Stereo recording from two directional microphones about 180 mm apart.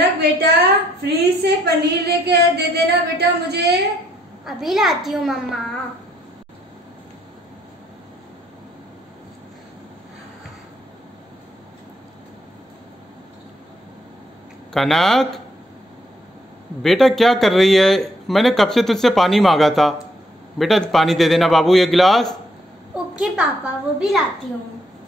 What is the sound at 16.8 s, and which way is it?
A woman's voice, centre (ahead or behind).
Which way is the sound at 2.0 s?
65° right (ahead or behind).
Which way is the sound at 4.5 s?
Centre (ahead or behind).